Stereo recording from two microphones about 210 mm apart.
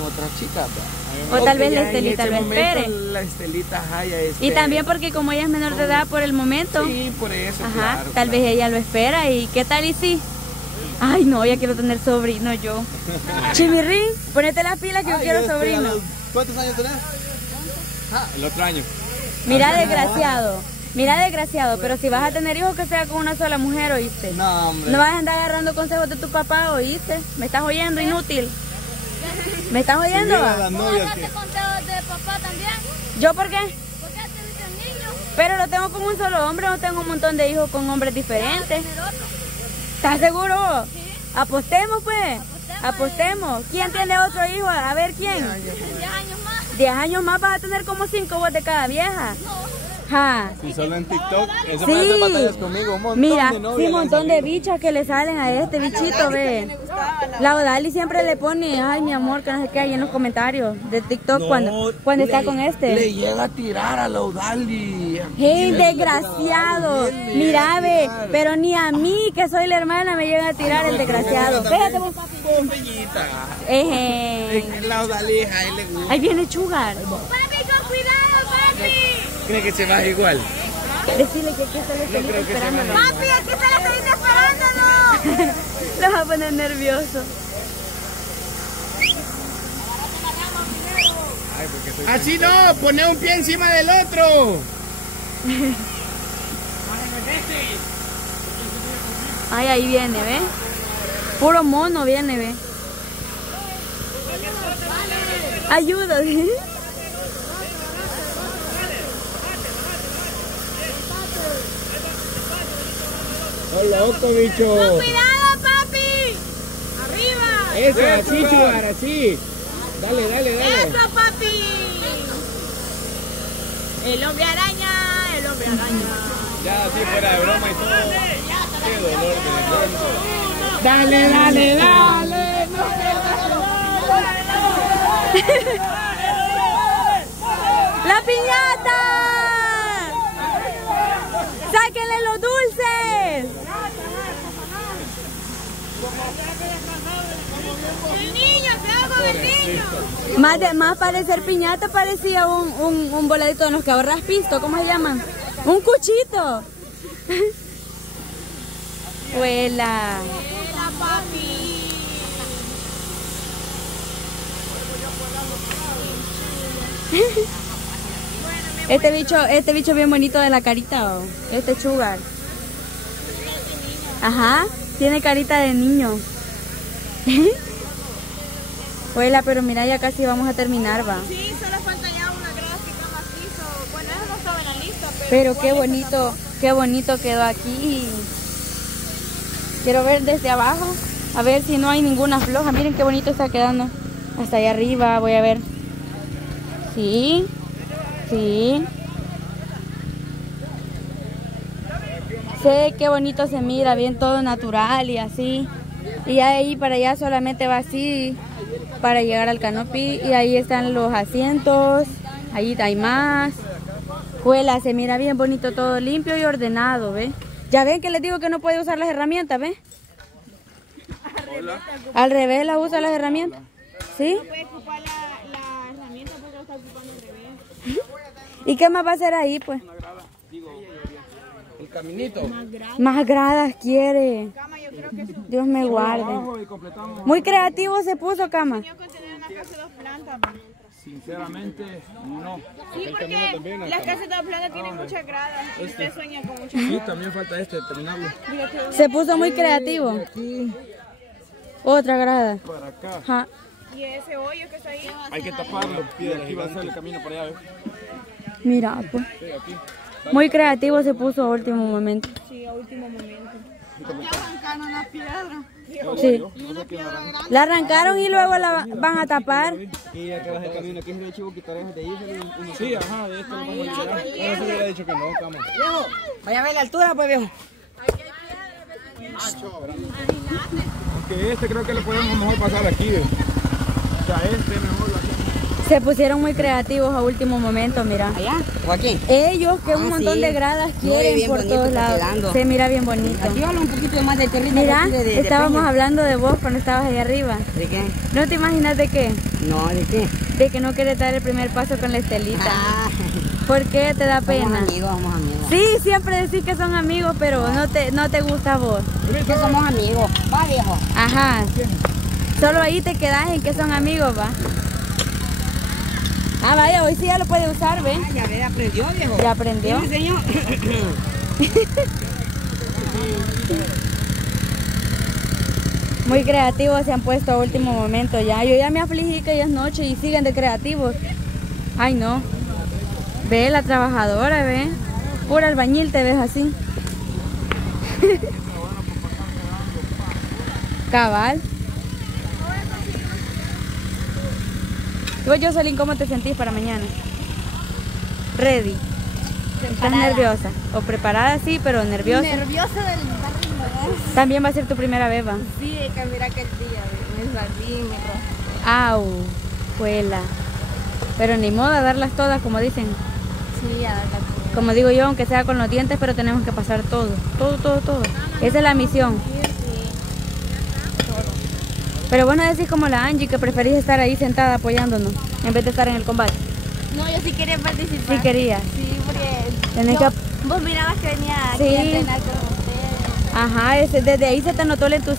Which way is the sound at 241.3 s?
Centre (ahead or behind).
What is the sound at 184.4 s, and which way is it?
Vehicle, 25° left (ahead or behind).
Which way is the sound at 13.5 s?
20° left (ahead or behind).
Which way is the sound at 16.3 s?
45° left (ahead or behind).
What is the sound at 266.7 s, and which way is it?
Speech, 25° left (ahead or behind).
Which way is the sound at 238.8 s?
45° right (ahead or behind).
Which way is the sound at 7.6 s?
Centre (ahead or behind).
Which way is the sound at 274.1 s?
45° right (ahead or behind).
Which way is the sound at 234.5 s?
35° right (ahead or behind).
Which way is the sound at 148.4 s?
60° left (ahead or behind).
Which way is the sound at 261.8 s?
25° left (ahead or behind).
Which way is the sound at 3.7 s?
10° left (ahead or behind).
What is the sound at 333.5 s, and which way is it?
Speech, centre (ahead or behind).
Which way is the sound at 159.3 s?
Centre (ahead or behind).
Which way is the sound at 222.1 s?
Centre (ahead or behind).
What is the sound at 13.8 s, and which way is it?
Speech, 5° left (ahead or behind).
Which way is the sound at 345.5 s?
15° right (ahead or behind).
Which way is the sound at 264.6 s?
5° left (ahead or behind).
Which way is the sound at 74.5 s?
10° left (ahead or behind).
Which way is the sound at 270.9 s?
30° left (ahead or behind).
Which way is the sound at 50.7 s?
35° left (ahead or behind).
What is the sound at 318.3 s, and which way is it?
Speech, 35° right (ahead or behind).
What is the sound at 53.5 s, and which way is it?
A woman's voice, 25° left (ahead or behind).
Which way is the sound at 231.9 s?
45° right (ahead or behind).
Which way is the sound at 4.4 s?
Centre (ahead or behind).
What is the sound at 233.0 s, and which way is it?
Speech, 10° left (ahead or behind).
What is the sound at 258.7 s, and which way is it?
Speech, 15° right (ahead or behind).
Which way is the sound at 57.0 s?
10° right (ahead or behind).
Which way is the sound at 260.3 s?
5° left (ahead or behind).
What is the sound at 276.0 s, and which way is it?
Speech, 25° right (ahead or behind).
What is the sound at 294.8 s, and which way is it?
Speech, 15° left (ahead or behind).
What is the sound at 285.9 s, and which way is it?
Speech, 10° right (ahead or behind).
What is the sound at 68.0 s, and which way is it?
Speech, centre (ahead or behind).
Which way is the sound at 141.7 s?
5° left (ahead or behind).